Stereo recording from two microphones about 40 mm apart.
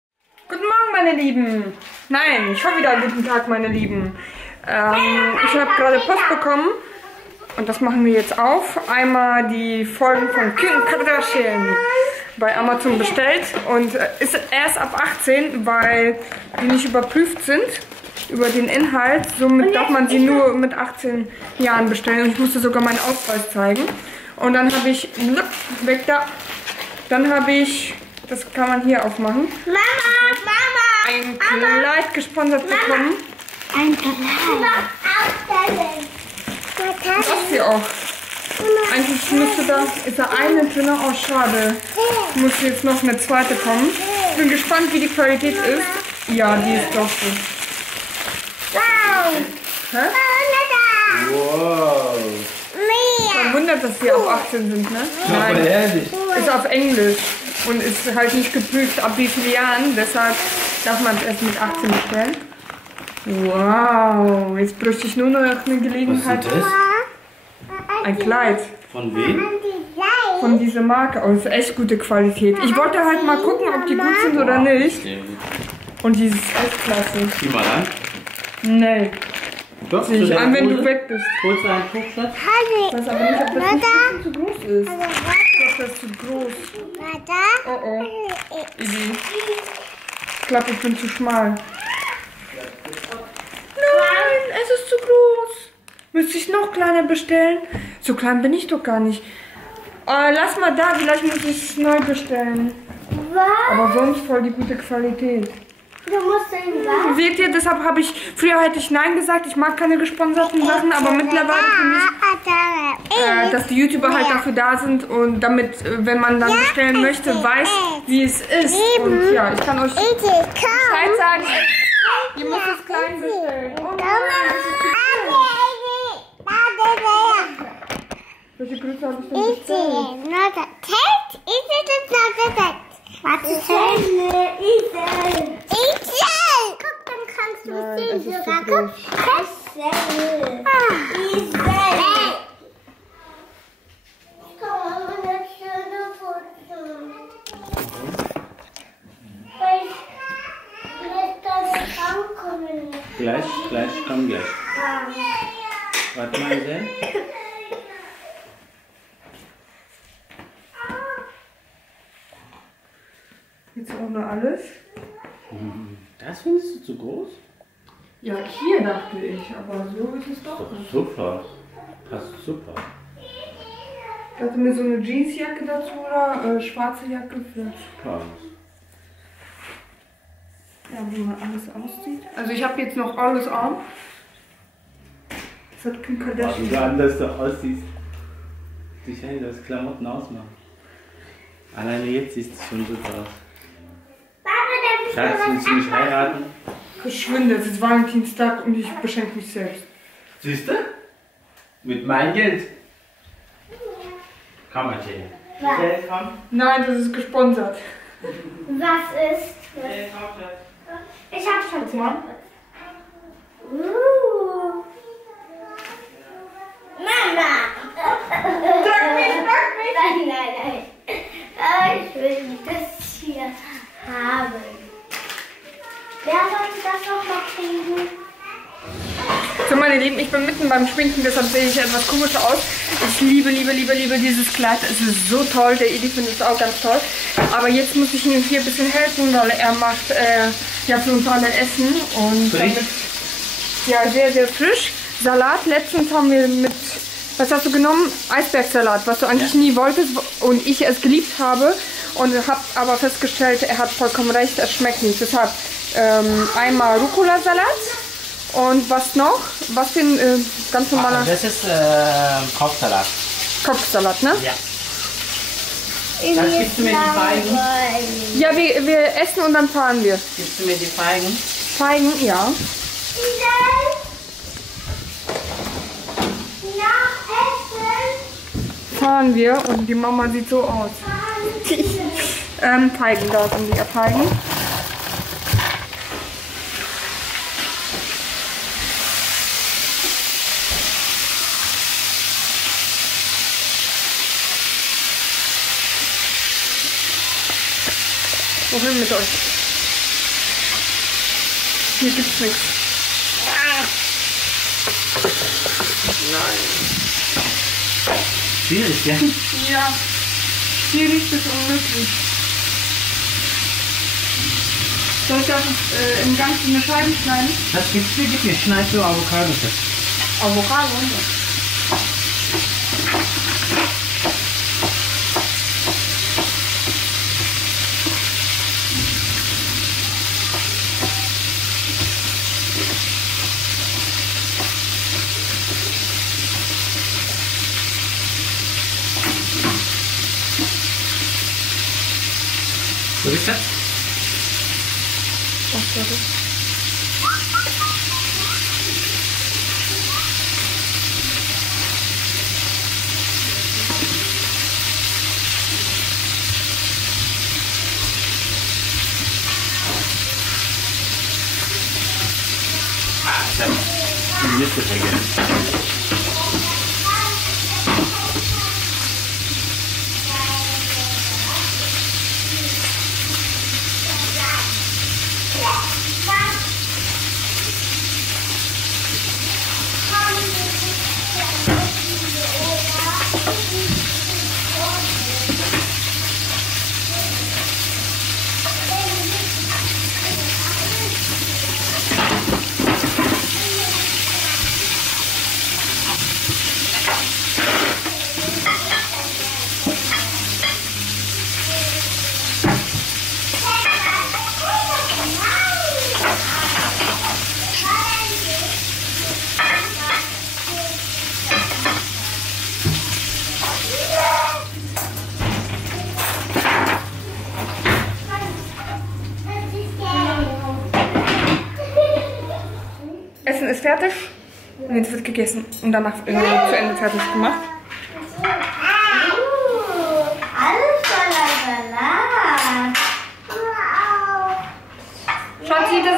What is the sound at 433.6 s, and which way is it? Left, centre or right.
Child singing, centre.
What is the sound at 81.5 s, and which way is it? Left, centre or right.
Speech, right.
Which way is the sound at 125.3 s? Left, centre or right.
Right.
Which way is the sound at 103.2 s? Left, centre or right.
Right.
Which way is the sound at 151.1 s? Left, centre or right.
Centre.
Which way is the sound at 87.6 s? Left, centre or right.
Centre.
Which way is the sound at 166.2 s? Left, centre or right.
Right.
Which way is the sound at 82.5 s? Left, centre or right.
Centre.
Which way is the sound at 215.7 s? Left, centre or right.
Centre.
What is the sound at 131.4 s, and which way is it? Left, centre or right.
A child's voice, centre.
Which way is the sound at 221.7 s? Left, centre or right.
Centre.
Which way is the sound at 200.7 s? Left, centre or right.
Centre.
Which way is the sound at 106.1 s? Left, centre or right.
Centre.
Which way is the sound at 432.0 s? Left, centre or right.
Centre.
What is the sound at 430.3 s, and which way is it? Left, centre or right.
Dishes, centre.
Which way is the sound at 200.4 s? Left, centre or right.
Centre.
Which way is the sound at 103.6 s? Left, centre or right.
Centre.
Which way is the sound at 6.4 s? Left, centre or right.
Centre.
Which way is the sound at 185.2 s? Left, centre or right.
Centre.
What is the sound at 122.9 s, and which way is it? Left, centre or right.
A child's voice, left.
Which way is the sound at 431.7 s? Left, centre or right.
Right.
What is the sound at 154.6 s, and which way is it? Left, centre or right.
Children playing, centre.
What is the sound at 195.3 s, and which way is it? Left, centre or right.
A man's voice, centre.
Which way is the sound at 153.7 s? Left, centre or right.
Right.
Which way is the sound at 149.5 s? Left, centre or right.
Centre.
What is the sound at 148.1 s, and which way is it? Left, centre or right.
Music, right.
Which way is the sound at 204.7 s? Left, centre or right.
Centre.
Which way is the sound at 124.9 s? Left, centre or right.
Right.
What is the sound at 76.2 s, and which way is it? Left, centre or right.
A child's voice, centre.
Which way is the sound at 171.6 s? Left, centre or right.
Centre.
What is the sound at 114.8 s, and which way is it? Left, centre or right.
Speech, centre.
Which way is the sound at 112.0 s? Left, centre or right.
Centre.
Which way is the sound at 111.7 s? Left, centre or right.
Left.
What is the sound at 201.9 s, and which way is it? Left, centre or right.
Speech, centre.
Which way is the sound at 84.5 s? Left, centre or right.
Centre.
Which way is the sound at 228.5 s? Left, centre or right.
Centre.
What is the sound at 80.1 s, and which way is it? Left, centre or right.
Speech, centre.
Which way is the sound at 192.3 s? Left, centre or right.
Right.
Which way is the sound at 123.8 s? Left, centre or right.
Centre.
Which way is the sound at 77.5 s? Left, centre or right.
Centre.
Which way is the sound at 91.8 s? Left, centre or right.
Centre.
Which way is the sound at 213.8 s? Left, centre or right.
Centre.